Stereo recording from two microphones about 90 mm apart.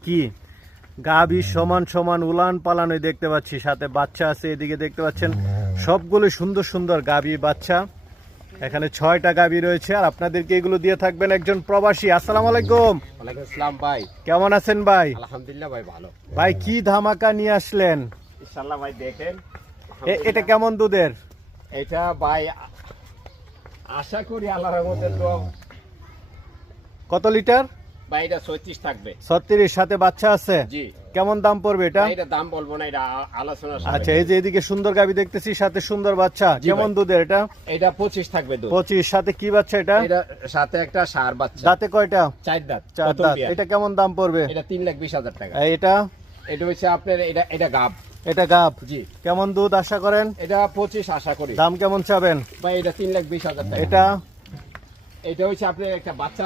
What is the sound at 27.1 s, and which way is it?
Speech, 35° right (ahead or behind).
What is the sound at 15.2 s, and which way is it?
Speech, 55° right (ahead or behind).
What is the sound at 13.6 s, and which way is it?
Speech, 50° right (ahead or behind).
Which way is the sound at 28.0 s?
85° right.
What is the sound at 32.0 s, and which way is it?
Speech, 90° right.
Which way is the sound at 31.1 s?
35° right (ahead or behind).